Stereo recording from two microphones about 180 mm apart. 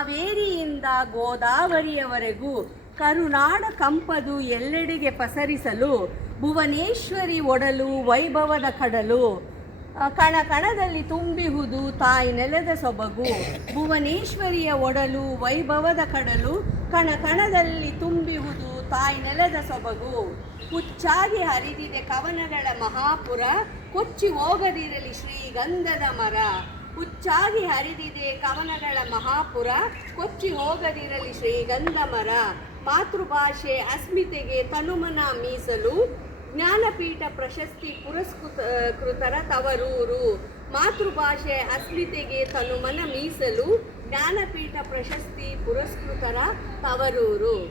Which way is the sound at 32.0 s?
40° right (ahead or behind).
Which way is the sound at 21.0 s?
15° right (ahead or behind).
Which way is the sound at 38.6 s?
20° right (ahead or behind).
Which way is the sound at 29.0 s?
25° right (ahead or behind).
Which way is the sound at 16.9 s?
15° right (ahead or behind).